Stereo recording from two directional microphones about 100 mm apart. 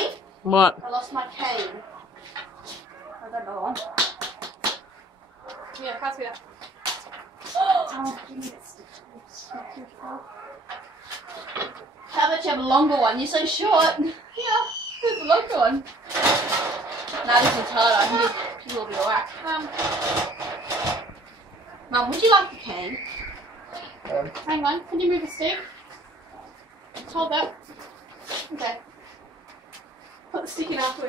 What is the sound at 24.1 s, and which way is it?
Speech, 45° right (ahead or behind).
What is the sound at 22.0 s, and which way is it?
Speech, 50° right (ahead or behind).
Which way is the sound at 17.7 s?
45° right (ahead or behind).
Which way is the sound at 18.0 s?
35° right (ahead or behind).